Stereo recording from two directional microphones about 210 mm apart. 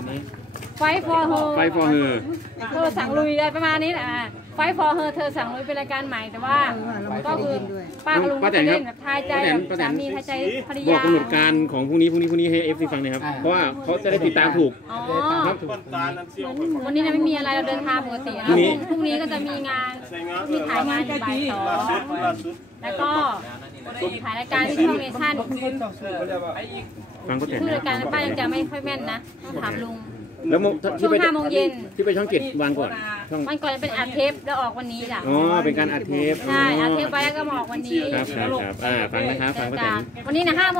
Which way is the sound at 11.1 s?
40° left (ahead or behind).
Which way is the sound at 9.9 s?
5° right (ahead or behind).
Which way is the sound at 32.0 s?
40° left (ahead or behind).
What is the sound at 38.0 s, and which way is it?
A man's voice, 40° left (ahead or behind).